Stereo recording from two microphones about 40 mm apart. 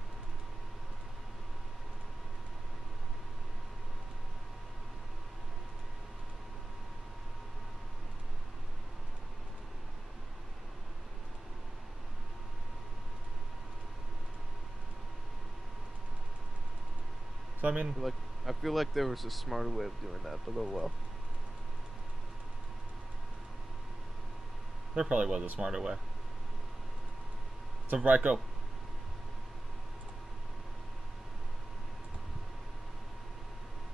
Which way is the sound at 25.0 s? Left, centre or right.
Right.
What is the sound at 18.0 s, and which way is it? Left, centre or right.
Speech, centre.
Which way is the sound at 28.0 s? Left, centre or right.
Right.